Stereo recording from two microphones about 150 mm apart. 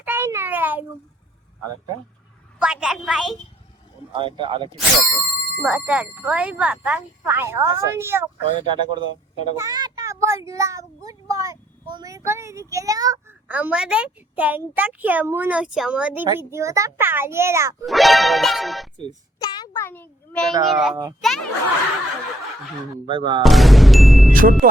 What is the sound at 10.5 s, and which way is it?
A child's voice, 20° right (ahead or behind).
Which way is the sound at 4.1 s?
35° right (ahead or behind).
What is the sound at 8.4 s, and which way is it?
Speech, 30° right (ahead or behind).